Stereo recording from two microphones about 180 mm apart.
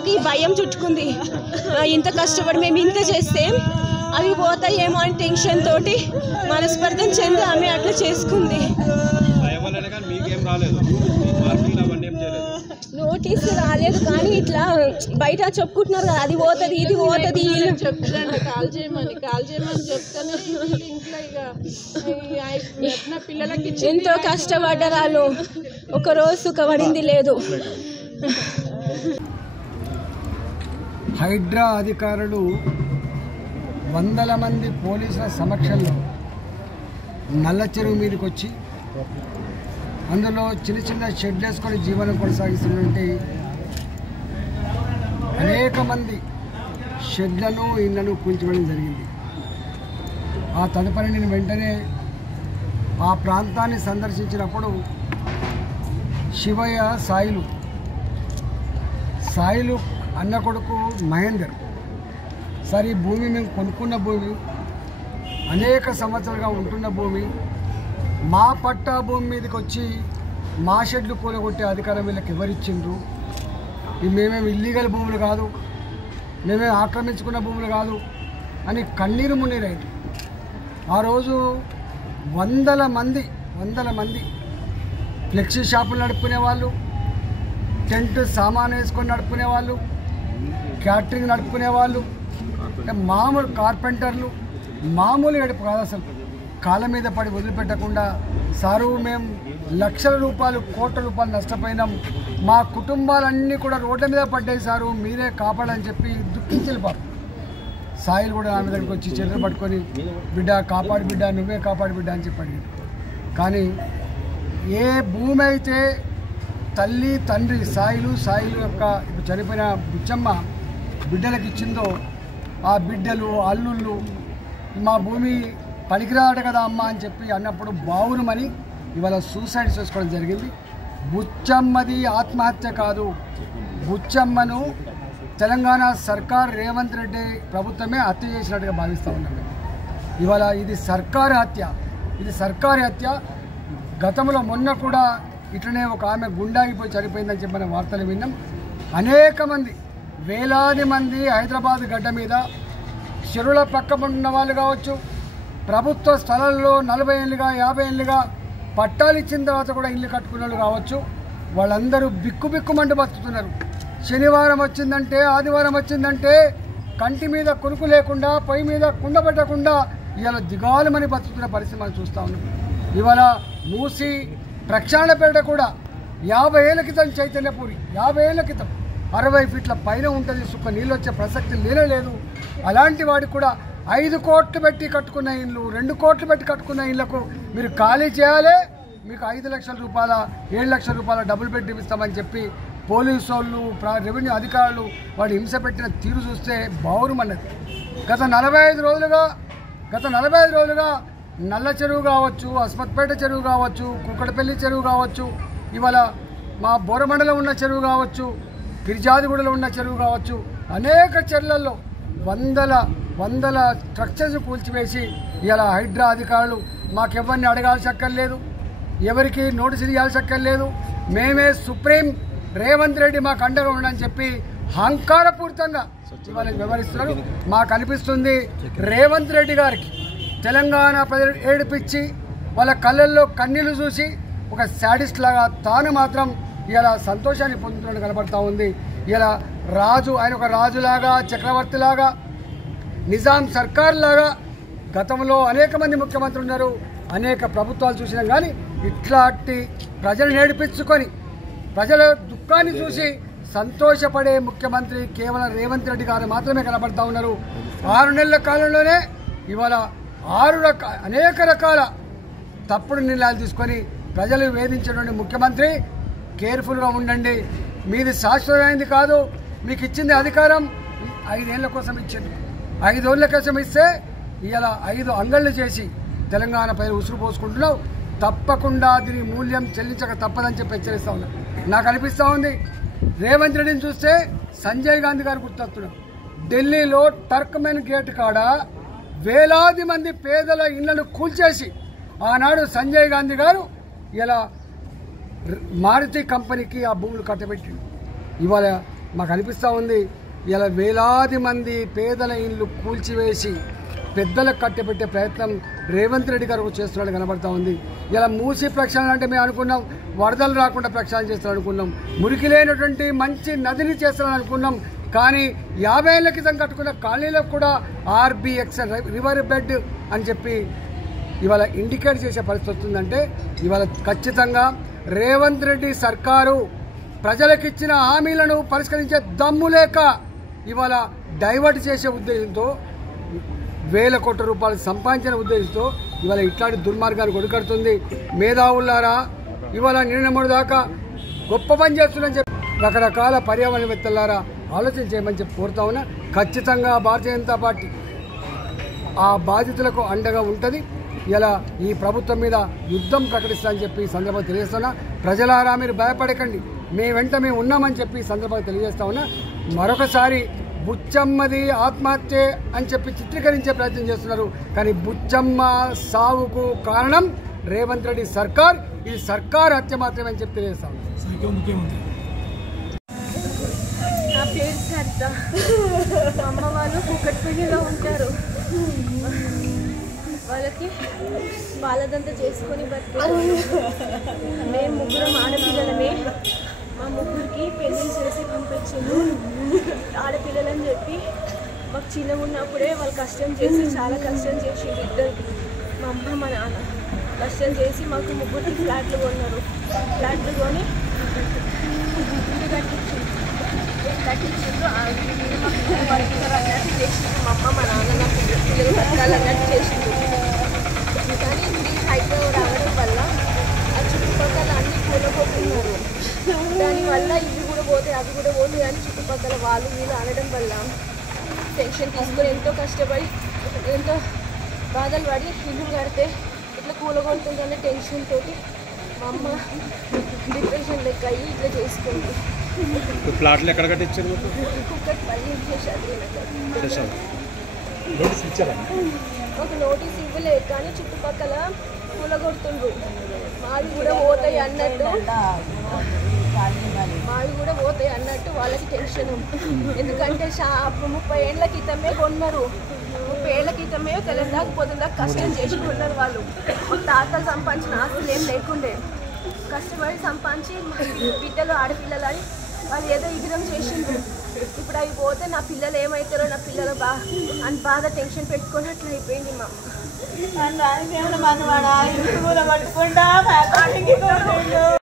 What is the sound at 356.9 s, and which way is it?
Speech, 10° right (ahead or behind).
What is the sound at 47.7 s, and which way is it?
Speech, centre (ahead or behind).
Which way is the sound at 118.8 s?
5° right (ahead or behind).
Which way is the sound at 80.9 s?
10° right (ahead or behind).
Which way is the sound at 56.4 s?
10° right (ahead or behind).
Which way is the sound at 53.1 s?
5° right (ahead or behind).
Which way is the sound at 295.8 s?
5° right (ahead or behind).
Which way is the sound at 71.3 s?
5° right (ahead or behind).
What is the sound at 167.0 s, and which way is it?
Speech, 10° right (ahead or behind).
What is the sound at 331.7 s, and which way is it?
A man's voice, 25° right (ahead or behind).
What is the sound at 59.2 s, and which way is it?
Speech, 5° right (ahead or behind).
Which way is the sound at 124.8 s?
5° right (ahead or behind).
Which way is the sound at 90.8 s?
10° right (ahead or behind).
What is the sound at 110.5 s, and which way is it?
Speech, 5° right (ahead or behind).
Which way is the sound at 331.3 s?
5° right (ahead or behind).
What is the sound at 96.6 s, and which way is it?
Speech, 5° right (ahead or behind).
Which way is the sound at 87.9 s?
5° right (ahead or behind).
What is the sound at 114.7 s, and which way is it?
Speech, 5° right (ahead or behind).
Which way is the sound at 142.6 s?
5° right (ahead or behind).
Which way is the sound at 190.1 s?
Centre (ahead or behind).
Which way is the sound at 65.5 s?
5° right (ahead or behind).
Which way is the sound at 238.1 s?
5° right (ahead or behind).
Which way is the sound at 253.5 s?
10° right (ahead or behind).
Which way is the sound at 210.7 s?
10° right (ahead or behind).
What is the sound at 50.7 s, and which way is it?
Speech, 10° right (ahead or behind).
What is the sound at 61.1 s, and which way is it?
Speech, 10° right (ahead or behind).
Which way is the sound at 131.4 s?
5° right (ahead or behind).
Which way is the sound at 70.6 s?
10° right (ahead or behind).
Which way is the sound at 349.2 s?
10° right (ahead or behind).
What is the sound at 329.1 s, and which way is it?
A man's voice, 10° right (ahead or behind).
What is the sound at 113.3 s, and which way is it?
A man's voice, centre (ahead or behind).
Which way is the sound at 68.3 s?
10° right (ahead or behind).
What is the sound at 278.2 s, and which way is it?
Speech, 5° right (ahead or behind).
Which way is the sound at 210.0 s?
30° right (ahead or behind).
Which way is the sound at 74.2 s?
5° right (ahead or behind).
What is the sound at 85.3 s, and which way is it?
Speech, 10° right (ahead or behind).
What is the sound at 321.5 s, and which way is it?
A man's voice, 5° right (ahead or behind).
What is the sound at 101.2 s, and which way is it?
Speech, 10° right (ahead or behind).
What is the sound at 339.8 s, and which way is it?
Speech, 10° right (ahead or behind).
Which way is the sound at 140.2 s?
5° right (ahead or behind).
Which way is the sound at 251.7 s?
10° right (ahead or behind).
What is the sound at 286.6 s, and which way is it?
Speech, 10° right (ahead or behind).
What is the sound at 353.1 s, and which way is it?
A man's voice, 5° right (ahead or behind).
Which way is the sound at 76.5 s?
5° right (ahead or behind).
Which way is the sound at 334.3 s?
25° right (ahead or behind).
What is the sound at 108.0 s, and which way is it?
Speech, 5° right (ahead or behind).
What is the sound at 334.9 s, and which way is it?
A man's voice, 5° right (ahead or behind).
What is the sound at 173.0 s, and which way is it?
A man's voice, 10° right (ahead or behind).